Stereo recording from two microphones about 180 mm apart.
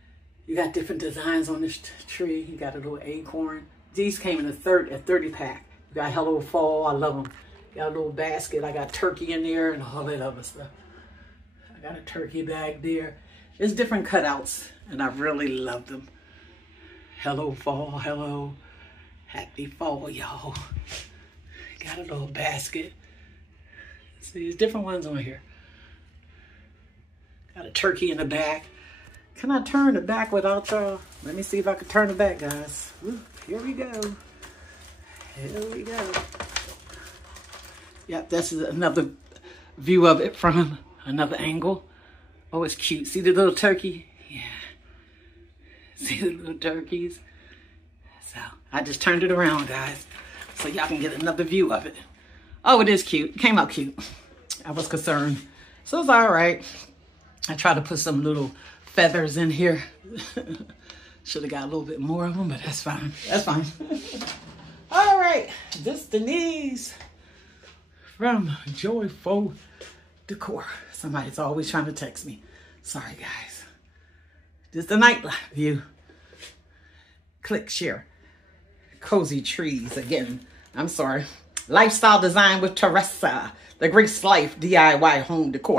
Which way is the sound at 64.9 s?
5° right (ahead or behind).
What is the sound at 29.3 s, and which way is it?
Speech, 5° right (ahead or behind).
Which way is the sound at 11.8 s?
15° left (ahead or behind).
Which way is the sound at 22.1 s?
15° left (ahead or behind).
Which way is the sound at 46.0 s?
10° left (ahead or behind).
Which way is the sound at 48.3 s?
10° left (ahead or behind).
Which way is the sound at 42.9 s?
10° left (ahead or behind).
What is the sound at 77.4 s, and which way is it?
Speech, 5° left (ahead or behind).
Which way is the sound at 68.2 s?
Centre (ahead or behind).